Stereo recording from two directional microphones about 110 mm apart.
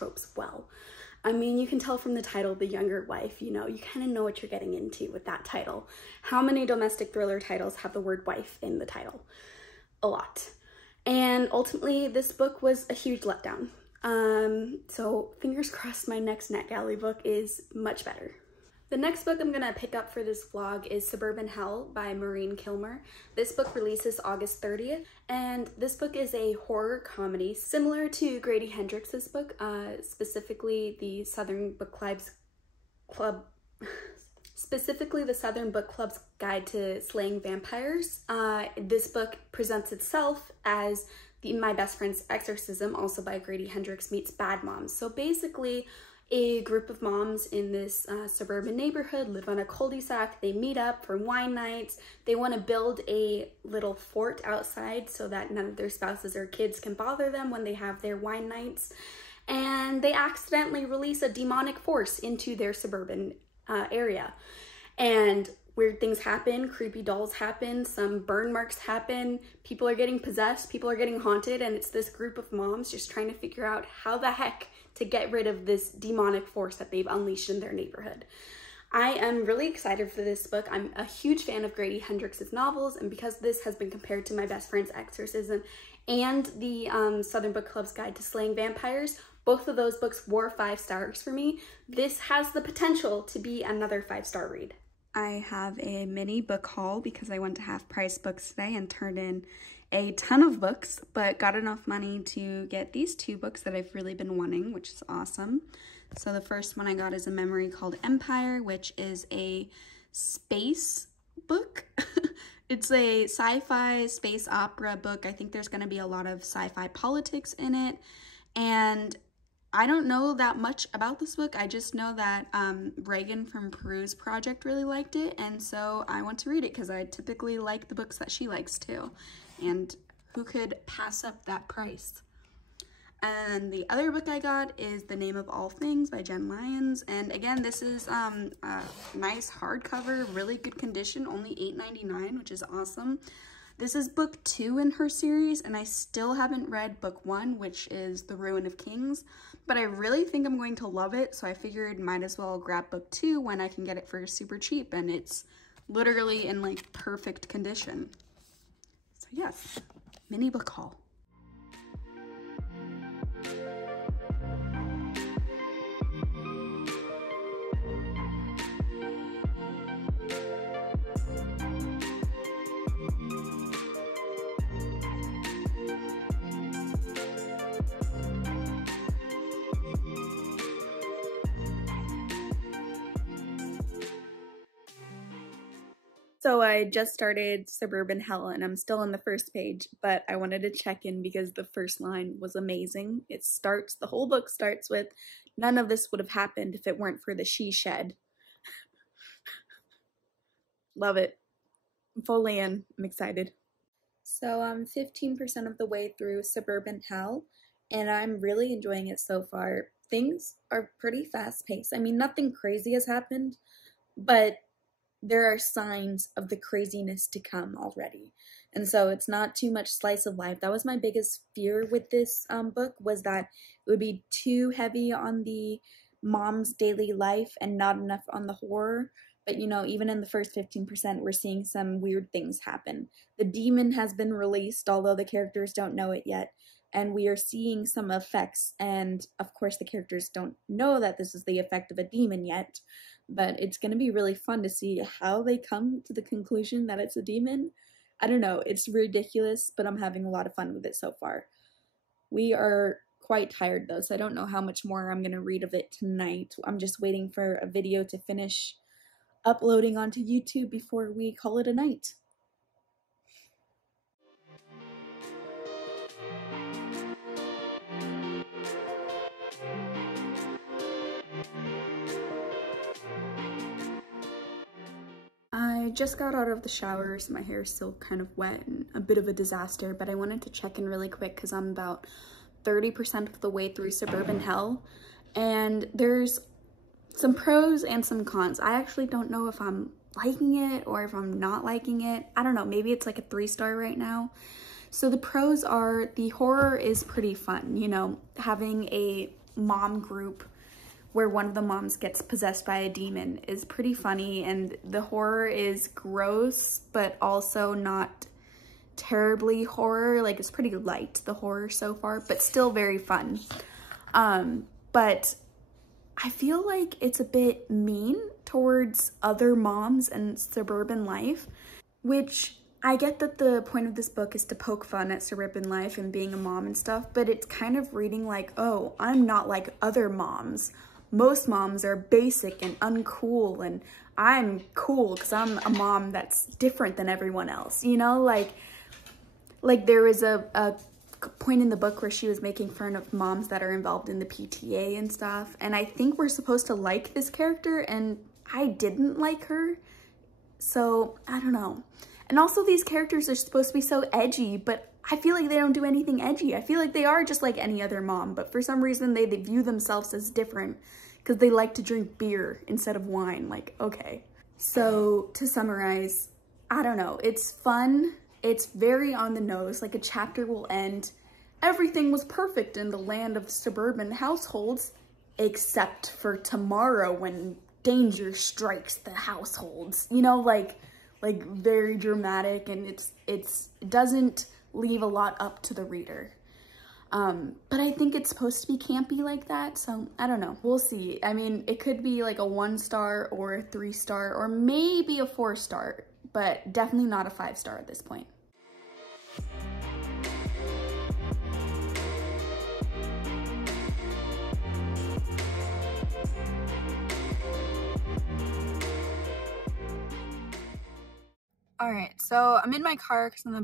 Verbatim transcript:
tropes well. I mean, you can tell from the title, The Younger Wife, you know, you kind of know what you're getting into with that title. How many domestic thriller titles have the word wife in the title? A lot. And ultimately, this book was a huge letdown. Um, so fingers crossed my next NetGalley book is much better. The next book I'm gonna pick up for this vlog is Suburban Hell by Maureen Kilmer. This book releases August thirtieth, and this book is a horror comedy similar to Grady Hendrix's book, uh, specifically the Southern Book Club's Club, specifically the Southern Book Club's Guide to Slaying Vampires. Uh, this book presents itself as the, My Best Friend's Exorcism, also by Grady Hendrix, meets Bad Moms. So basically, a group of moms in this uh, suburban neighborhood live on a cul-de-sac. They meet up for wine nights. They want to build a little fort outside so that none of their spouses or kids can bother them when they have their wine nights. And they accidentally release a demonic force into their suburban uh, area. And weird things happen, creepy dolls happen, some burn marks happen, people are getting possessed, people are getting haunted, and it's this group of moms just trying to figure out how the heck to get rid of this demonic force that they've unleashed in their neighborhood. I am really excited for this book. I'm a huge fan of Grady Hendrix's novels, and because this has been compared to My Best Friend's Exorcism and the um, Southern Book Club's Guide to Slaying Vampires, both of those books were five stars for me. This has the potential to be another five-star read. I have a mini book haul because I went to Half Price Books today and turned in a ton of books, but got enough money to get these two books that I've really been wanting, which is awesome. So the first one I got is a memory called Empire, which is a space book. It's a sci-fi space opera book. I think there's going to be a lot of sci-fi politics in it, and I don't know that much about this book. I just know that um, Reagan from Peruse Project really liked it, and so I want to read it because I typically like the books that she likes too. And who could pass up that price? And the other book I got is The Name of All Things by Jen Lyons. And again, this is um, a nice hardcover, really good condition, only eight ninety-nine, which is awesome. This is book two in her series, and I still haven't read book one, which is The Ruin of Kings, but I really think I'm going to love it, so I figured might as well grab book two when I can get it for super cheap, and it's literally in like perfect condition. So yes, mini book haul. So I just started Suburban Hell and I'm still on the first page, but I wanted to check in because the first line was amazing. It starts, the whole book starts with, none of this would have happened if it weren't for the she shed. Love it. I'm fully in. I'm excited. So I'm fifteen percent of the way through Suburban Hell. and I'm really enjoying it so far. Things are pretty fast-paced. I mean, nothing crazy has happened, but there are signs of the craziness to come already. And so it's not too much slice of life. That was my biggest fear with this um, book, was that it would be too heavy on the mom's daily life and not enough on the horror. But, you know, even in the first fifteen percent, we're seeing some weird things happen. The demon has been released, although the characters don't know it yet. And we are seeing some effects. And, of course, the characters don't know that this is the effect of a demon yet. But it's going to be really fun to see how they come to the conclusion that it's a demon. I don't know. It's ridiculous, but I'm having a lot of fun with it so far. We are quite tired, though, so I don't know how much more I'm going to read of it tonight. I'm just waiting for a video to finish uploading onto YouTube before we call it a night. I just got out of the shower, so my hair is still kind of wet and a bit of a disaster, but I wanted to check in really quick because I'm about thirty percent of the way through Suburban Hell, and there's some pros and some cons. I actually don't know if I'm liking it or if I'm not liking it. I don't know, maybe it's like a three star right now. So the pros are the horror is pretty fun, you know, having a mom group where one of the moms gets possessed by a demon is pretty funny, and the horror is gross, but also not terribly horror. Like, it's pretty light, the horror so far, but still very fun. Um, but I feel like it's a bit mean towards other moms and suburban life, which I get that the point of this book is to poke fun at suburban life and being a mom and stuff, but it's kind of reading like, oh, I'm not like other moms. Most moms are basic and uncool, and I'm cool because I'm a mom that's different than everyone else, you know? Like, like there was a, a point in the book where she was making fun of moms that are involved in the P T A and stuff, and I think we're supposed to like this character, and I didn't like her, so I don't know. And also these characters are supposed to be so edgy, but I feel like they don't do anything edgy. I feel like they are just like any other mom, but for some reason they, they view themselves as different because they like to drink beer instead of wine. Like, okay. So to summarize, I don't know. It's fun. It's very on the nose. Like, a chapter will end, everything was perfect in the land of suburban households, except for tomorrow when danger strikes the households. You know, like, like very dramatic, and it's, it's, it doesn't leave a lot up to the reader. Um, but I think it's supposed to be campy like that, so I don't know. We'll see. I mean, it could be like a one star or a three star or maybe a four star, but definitely not a five star at this point. All right, so I'm in my car because I'm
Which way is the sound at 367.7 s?
30° right (ahead or behind).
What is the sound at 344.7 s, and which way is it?
Speech, 25° right (ahead or behind).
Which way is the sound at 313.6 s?
20° right (ahead or behind).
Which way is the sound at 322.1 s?
20° right (ahead or behind).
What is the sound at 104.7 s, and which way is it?
Speech, 30° left (ahead or behind).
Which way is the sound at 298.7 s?
20° right (ahead or behind).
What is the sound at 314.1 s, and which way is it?
A woman's voice, 25° right (ahead or behind).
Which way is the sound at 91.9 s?
10° left (ahead or behind).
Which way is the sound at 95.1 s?
25° left (ahead or behind).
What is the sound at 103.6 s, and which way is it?
Speech, 5° left (ahead or behind).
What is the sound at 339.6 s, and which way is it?
Speech, 25° right (ahead or behind).